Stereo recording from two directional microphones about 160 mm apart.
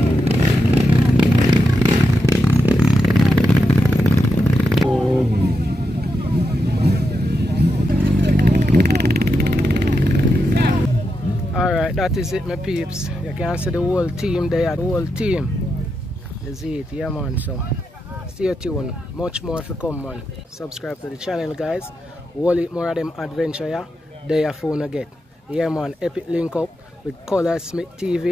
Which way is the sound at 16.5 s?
5° right (ahead or behind).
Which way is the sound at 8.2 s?
90° right.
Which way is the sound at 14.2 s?
5° right (ahead or behind).